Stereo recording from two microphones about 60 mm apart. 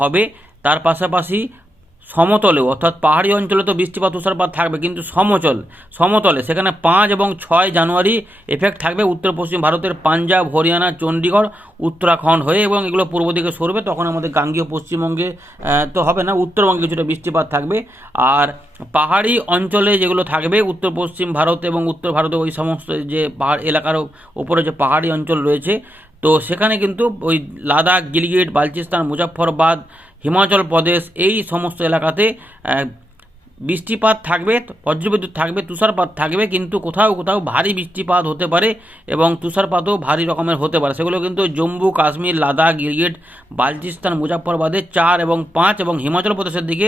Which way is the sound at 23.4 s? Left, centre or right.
Right.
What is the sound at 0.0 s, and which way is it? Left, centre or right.
Speech, right.